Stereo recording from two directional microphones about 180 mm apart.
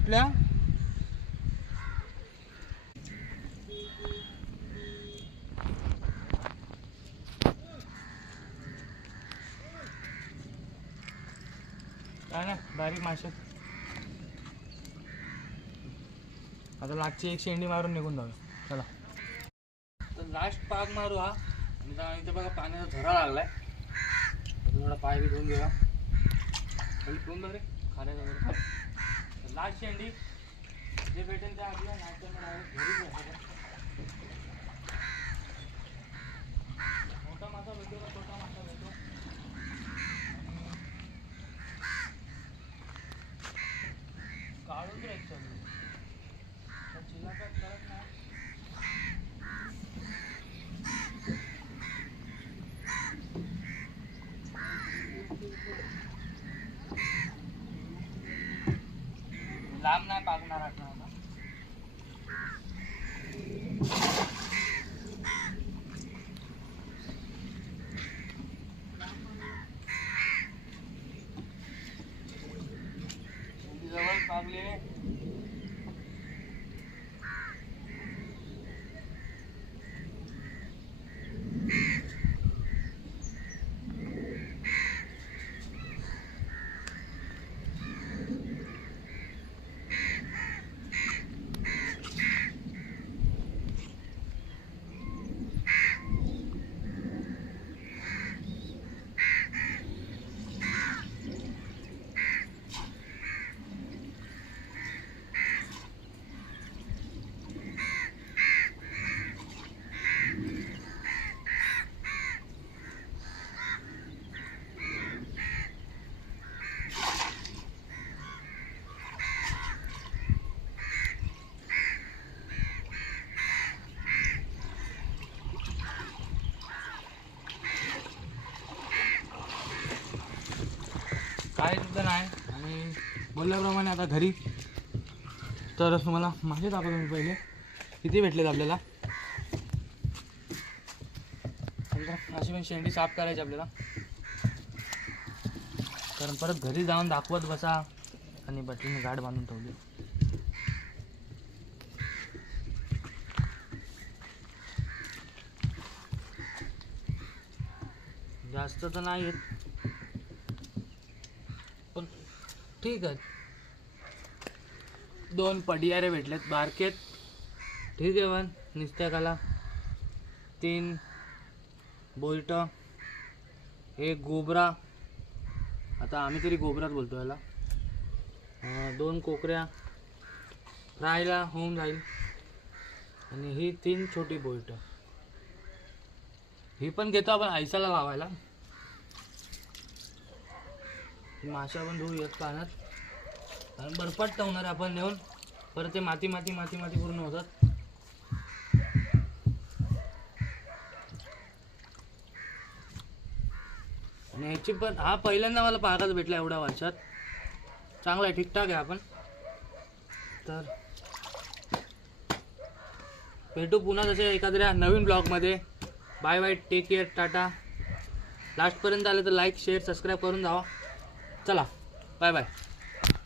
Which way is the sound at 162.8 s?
25° left (ahead or behind).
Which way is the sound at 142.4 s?
35° left (ahead or behind).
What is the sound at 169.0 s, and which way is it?
Speech, 10° left (ahead or behind).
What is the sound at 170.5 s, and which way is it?
Speech, 35° left (ahead or behind).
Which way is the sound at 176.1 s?
5° left (ahead or behind).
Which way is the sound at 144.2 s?
40° right (ahead or behind).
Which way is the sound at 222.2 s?
Centre (ahead or behind).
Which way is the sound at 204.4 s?
5° left (ahead or behind).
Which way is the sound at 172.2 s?
35° left (ahead or behind).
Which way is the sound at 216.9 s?
Centre (ahead or behind).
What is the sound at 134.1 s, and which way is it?
Speech, 10° left (ahead or behind).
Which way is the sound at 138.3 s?
35° right (ahead or behind).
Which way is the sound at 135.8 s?
Centre (ahead or behind).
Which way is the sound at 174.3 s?
Centre (ahead or behind).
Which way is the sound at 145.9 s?
Centre (ahead or behind).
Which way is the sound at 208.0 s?
10° left (ahead or behind).